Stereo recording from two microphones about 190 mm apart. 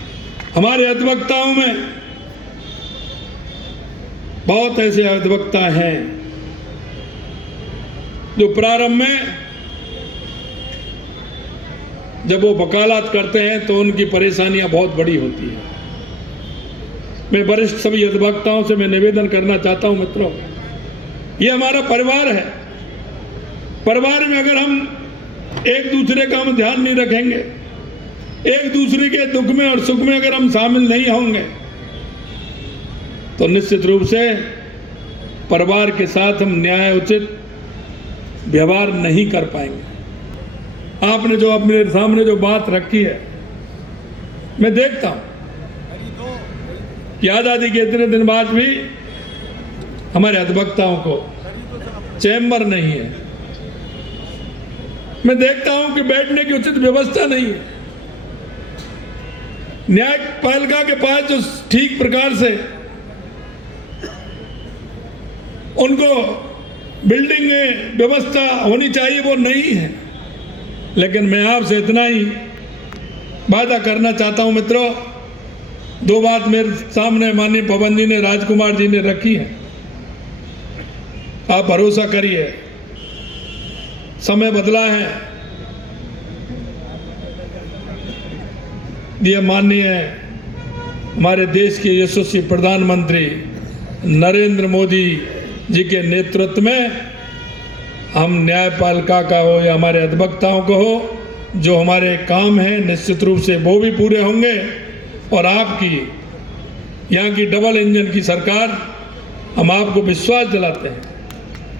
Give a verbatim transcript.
हमारे अधिवक्ताओं में बहुत ऐसे अधिवक्ता हैं जो प्रारंभ में जब वो वकालत करते हैं तो उनकी परेशानियां बहुत बड़ी होती है। मैं वरिष्ठ सभी अधिवक्ताओं से मैं निवेदन करना चाहता हूं मित्रों, ये हमारा परिवार है। परिवार में अगर हम एक दूसरे का हम ध्यान नहीं रखेंगे, एक दूसरे के दुख में और सुख में अगर हम शामिल नहीं होंगे, तो निश्चित रूप से परिवार के साथ हम न्याय उचित व्यवहार नहीं कर पाएंगे। आपने जो अपने सामने जो बात रखी है, मैं देखता हूं कि आज़ादी के इतने दिन बाद भी हमारे अधिवक्ताओं को चैम्बर नहीं है। मैं देखता हूं कि बैठने की उचित व्यवस्था नहीं है। न्यायपालिका के पास जो ठीक प्रकार से उनको बिल्डिंग में व्यवस्था होनी चाहिए वो नहीं है। लेकिन मैं आपसे इतना ही वादा करना चाहता हूं मित्रों, दो बात मेरे सामने माननीय पवन जी ने, राजकुमार जी ने रखी है। आप भरोसा करिए, समय बदला है। ये माननीय हमारे देश के यशस्वी प्रधानमंत्री नरेंद्र मोदी जी के नेतृत्व में हम न्यायपालिका का हो या हमारे अधिवक्ताओं को हो, जो हमारे काम हैं निश्चित रूप से वो भी पूरे होंगे। और आपकी यहाँ की डबल इंजन की सरकार, हम आपको विश्वास दिलाते हैं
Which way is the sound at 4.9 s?
35° left (ahead or behind).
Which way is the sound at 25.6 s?
40° right (ahead or behind).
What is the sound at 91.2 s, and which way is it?
A man's voice, 35° left (ahead or behind).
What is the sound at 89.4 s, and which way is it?
A man's voice, 35° left (ahead or behind).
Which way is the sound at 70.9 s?
30° left (ahead or behind).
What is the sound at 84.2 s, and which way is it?
A man's voice, 35° left (ahead or behind).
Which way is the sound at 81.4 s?
35° left (ahead or behind).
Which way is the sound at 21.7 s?
35° left (ahead or behind).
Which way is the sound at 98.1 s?
35° left (ahead or behind).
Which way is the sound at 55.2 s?
30° left (ahead or behind).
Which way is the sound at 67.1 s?
30° left (ahead or behind).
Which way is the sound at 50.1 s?
30° left (ahead or behind).